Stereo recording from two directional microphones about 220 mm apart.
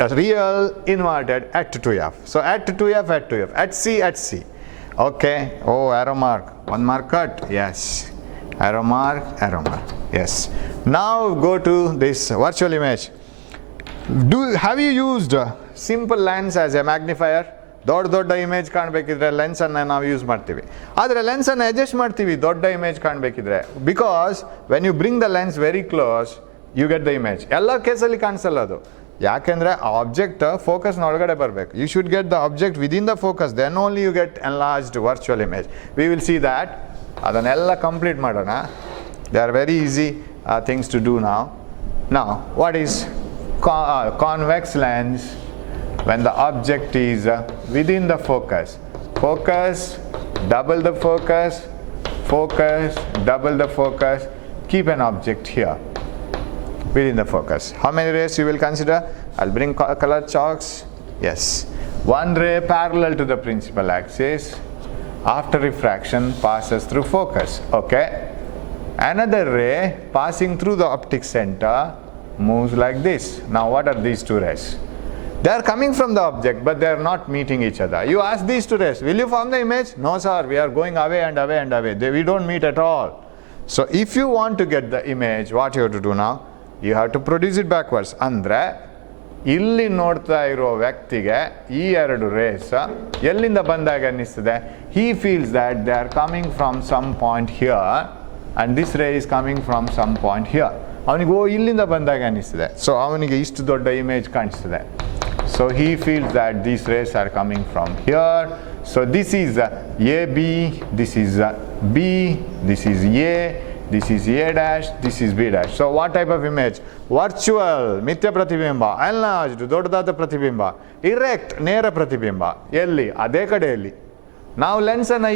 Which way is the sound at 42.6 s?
10° right (ahead or behind).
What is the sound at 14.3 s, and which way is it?
A man's voice, 10° right (ahead or behind).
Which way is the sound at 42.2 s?
25° right (ahead or behind).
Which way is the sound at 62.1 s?
15° right (ahead or behind).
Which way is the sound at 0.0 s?
10° right (ahead or behind).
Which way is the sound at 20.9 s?
10° right (ahead or behind).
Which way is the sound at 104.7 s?
15° right (ahead or behind).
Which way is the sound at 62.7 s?
15° right (ahead or behind).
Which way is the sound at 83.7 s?
10° right (ahead or behind).